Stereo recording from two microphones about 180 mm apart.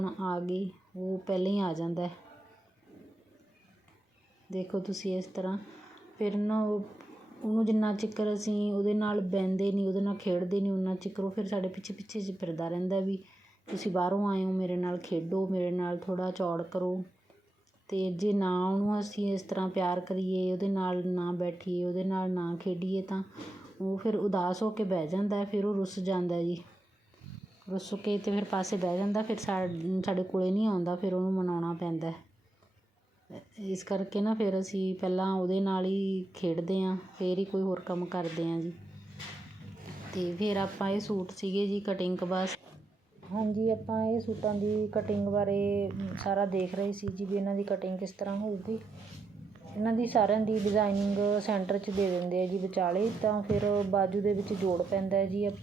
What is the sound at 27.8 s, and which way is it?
Speech, centre (ahead or behind).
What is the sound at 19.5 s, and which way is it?
Speech, 5° left (ahead or behind).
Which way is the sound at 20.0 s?
Centre (ahead or behind).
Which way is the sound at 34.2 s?
15° left (ahead or behind).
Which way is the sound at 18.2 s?
5° left (ahead or behind).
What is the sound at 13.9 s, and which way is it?
Speech, 15° left (ahead or behind).